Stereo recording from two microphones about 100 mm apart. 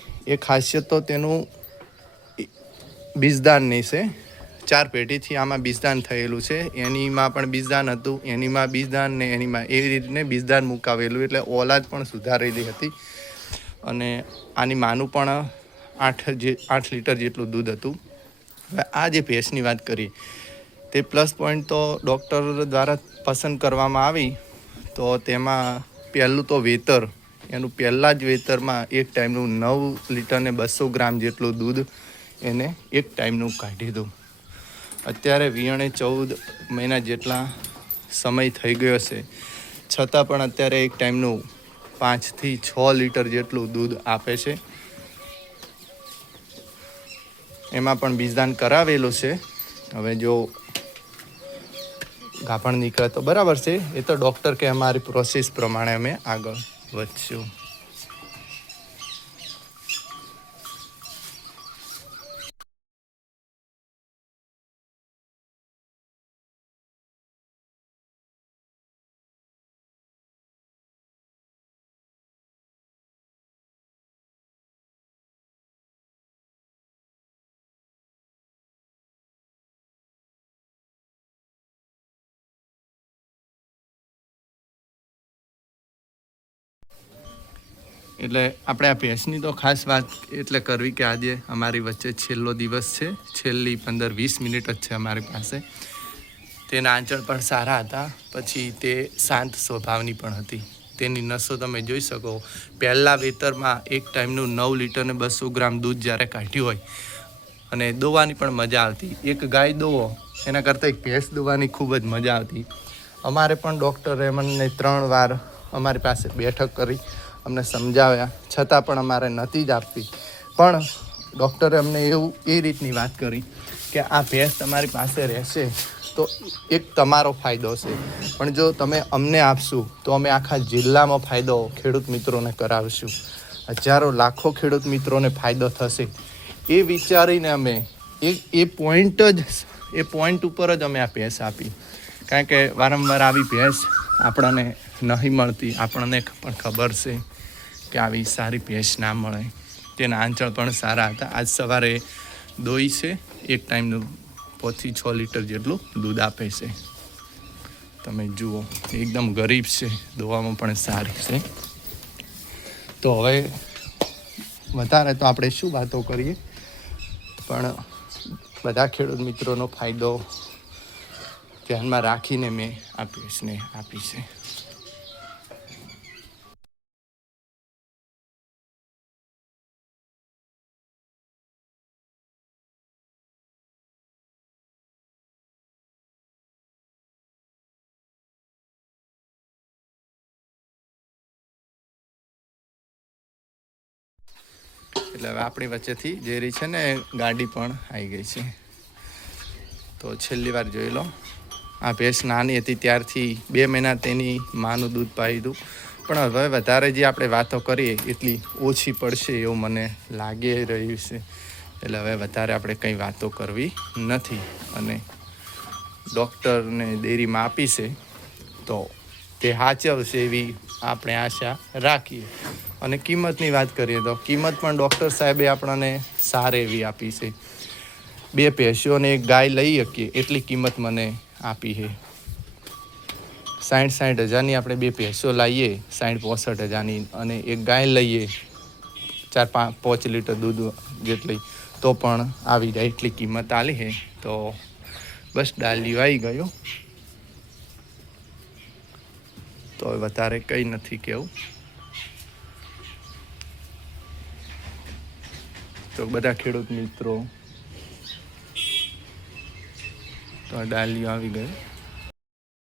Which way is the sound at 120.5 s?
15° left (ahead or behind).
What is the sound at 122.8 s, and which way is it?
Speech, 15° left (ahead or behind).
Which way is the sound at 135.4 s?
30° left (ahead or behind).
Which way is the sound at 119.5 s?
35° left (ahead or behind).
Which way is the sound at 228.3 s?
20° left (ahead or behind).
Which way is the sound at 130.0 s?
45° left (ahead or behind).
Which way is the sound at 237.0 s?
Centre (ahead or behind).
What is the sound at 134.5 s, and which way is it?
Speech, 35° left (ahead or behind).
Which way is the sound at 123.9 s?
20° left (ahead or behind).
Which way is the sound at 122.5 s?
35° left (ahead or behind).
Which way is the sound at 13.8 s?
15° left (ahead or behind).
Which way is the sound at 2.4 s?
40° left (ahead or behind).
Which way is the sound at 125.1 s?
25° left (ahead or behind).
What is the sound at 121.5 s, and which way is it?
Speech, 55° left (ahead or behind).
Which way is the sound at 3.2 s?
30° left (ahead or behind).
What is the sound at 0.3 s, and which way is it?
Speech, 40° left (ahead or behind).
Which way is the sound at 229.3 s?
5° left (ahead or behind).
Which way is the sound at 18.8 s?
5° left (ahead or behind).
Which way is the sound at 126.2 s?
40° left (ahead or behind).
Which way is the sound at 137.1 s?
25° left (ahead or behind).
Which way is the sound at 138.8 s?
35° left (ahead or behind).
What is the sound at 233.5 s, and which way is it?
Clink, 30° left (ahead or behind).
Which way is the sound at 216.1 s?
10° left (ahead or behind).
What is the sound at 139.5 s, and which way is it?
Speech, 20° left (ahead or behind).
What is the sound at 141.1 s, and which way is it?
Speech, 30° left (ahead or behind).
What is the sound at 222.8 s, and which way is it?
Speech, 15° left (ahead or behind).